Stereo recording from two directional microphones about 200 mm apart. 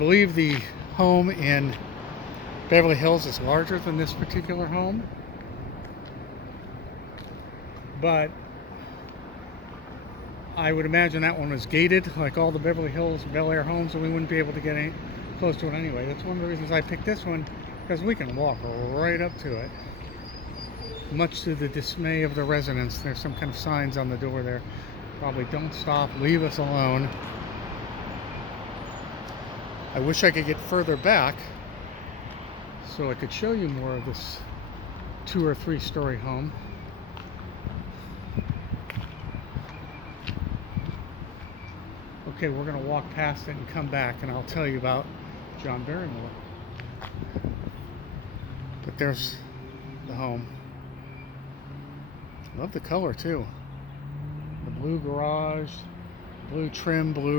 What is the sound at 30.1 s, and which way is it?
Speech, 40° left (ahead or behind).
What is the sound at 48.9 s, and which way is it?
Speech, 45° left (ahead or behind).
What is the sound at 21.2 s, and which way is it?
Speech, 55° left (ahead or behind).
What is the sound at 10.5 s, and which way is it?
Speech, 55° left (ahead or behind).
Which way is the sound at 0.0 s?
50° left (ahead or behind).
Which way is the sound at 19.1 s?
55° left (ahead or behind).